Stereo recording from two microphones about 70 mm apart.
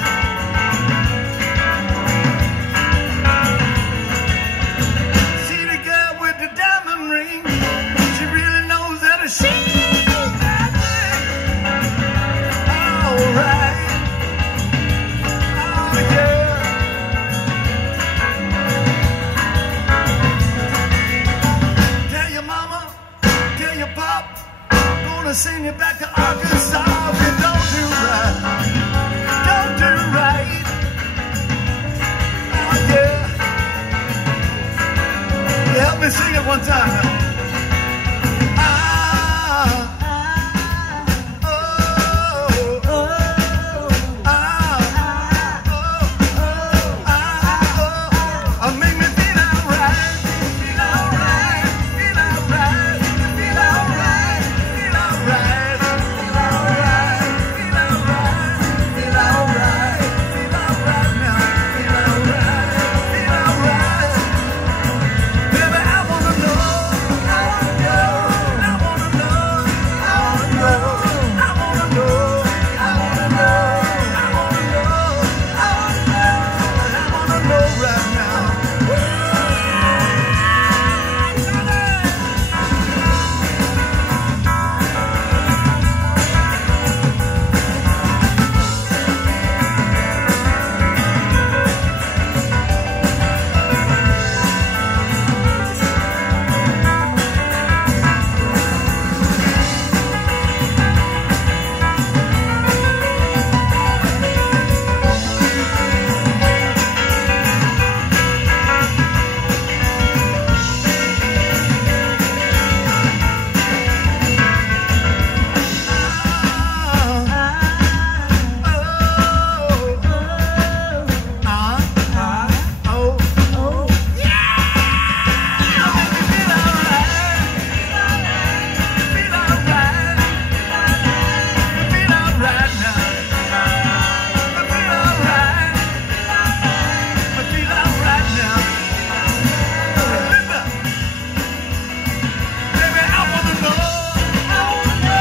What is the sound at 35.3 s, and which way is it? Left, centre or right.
Music, left.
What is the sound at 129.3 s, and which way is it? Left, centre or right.
Music, left.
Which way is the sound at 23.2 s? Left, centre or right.
Left.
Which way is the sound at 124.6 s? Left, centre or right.
Left.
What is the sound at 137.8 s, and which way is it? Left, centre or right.
Music, left.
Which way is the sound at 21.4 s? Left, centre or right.
Left.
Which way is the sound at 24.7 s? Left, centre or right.
Left.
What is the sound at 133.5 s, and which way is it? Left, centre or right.
Music, left.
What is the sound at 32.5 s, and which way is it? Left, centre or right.
Music, left.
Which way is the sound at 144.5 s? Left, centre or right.
Left.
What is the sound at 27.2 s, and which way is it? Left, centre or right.
Music, left.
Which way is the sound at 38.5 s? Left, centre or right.
Left.